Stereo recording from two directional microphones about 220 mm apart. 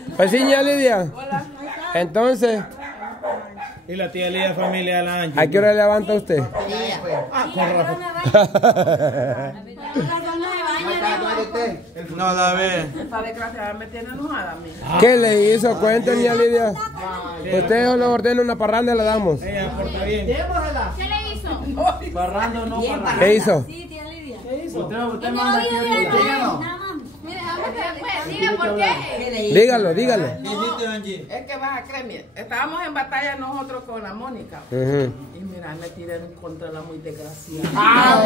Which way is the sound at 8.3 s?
25° right (ahead or behind).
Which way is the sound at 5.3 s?
10° left (ahead or behind).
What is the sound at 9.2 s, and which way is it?
A man's voice, 10° right (ahead or behind).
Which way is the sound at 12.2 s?
10° right (ahead or behind).